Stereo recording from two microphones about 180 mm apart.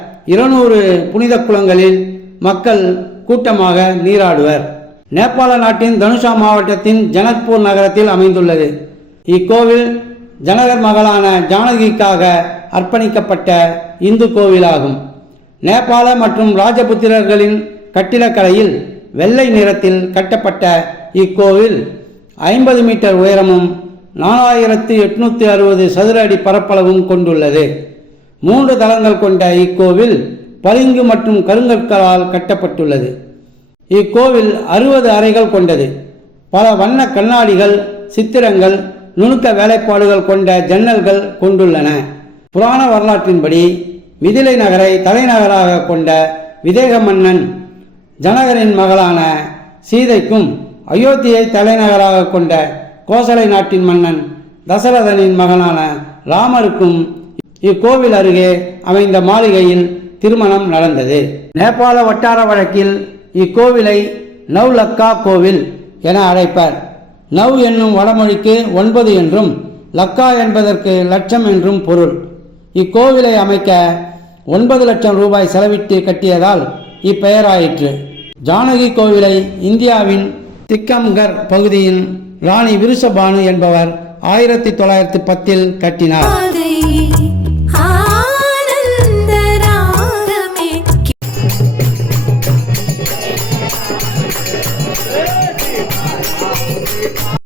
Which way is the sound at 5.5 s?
35° left (ahead or behind).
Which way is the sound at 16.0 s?
35° left (ahead or behind).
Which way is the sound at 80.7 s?
55° left (ahead or behind).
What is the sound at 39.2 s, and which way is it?
A man's voice, 35° left (ahead or behind).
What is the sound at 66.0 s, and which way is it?
A man's voice, 25° left (ahead or behind).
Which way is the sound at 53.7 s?
40° left (ahead or behind).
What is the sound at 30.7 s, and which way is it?
A man's voice, 35° left (ahead or behind).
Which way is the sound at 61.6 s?
10° left (ahead or behind).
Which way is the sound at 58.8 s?
35° left (ahead or behind).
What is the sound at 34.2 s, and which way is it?
A man's voice, 35° left (ahead or behind).